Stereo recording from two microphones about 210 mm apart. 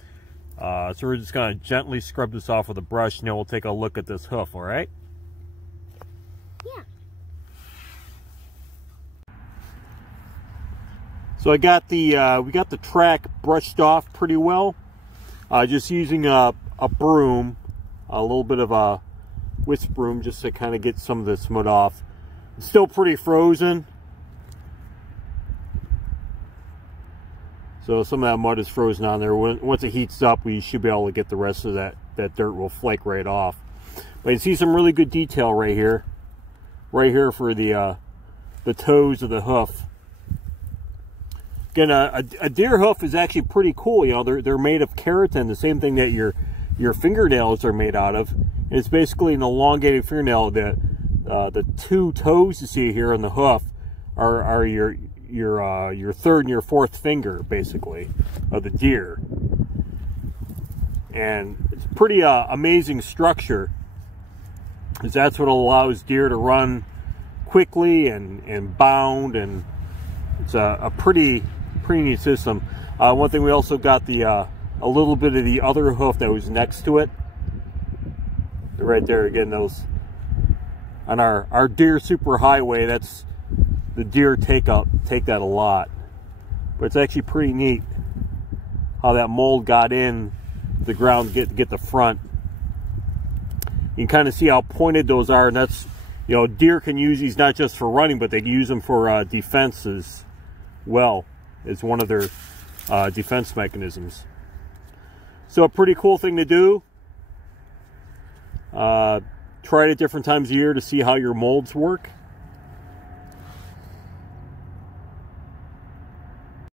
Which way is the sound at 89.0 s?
15° right (ahead or behind).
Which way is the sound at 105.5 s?
15° right (ahead or behind).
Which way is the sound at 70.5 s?
15° right (ahead or behind).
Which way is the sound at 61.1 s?
15° right (ahead or behind).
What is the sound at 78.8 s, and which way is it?
Speech, 15° right (ahead or behind).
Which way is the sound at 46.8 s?
15° right (ahead or behind).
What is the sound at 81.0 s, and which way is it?
Speech, 15° right (ahead or behind).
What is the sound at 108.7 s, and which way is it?
Speech, 15° right (ahead or behind).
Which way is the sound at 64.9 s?
15° right (ahead or behind).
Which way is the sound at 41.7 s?
20° right (ahead or behind).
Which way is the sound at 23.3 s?
15° right (ahead or behind).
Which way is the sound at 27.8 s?
15° right (ahead or behind).